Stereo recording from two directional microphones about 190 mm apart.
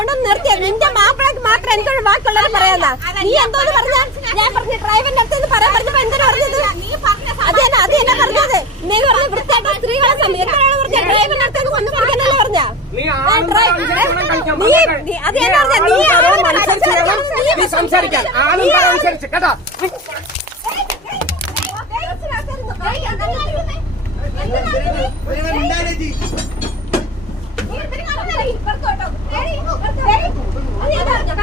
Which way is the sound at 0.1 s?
20° right (ahead or behind).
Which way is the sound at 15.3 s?
5° left (ahead or behind).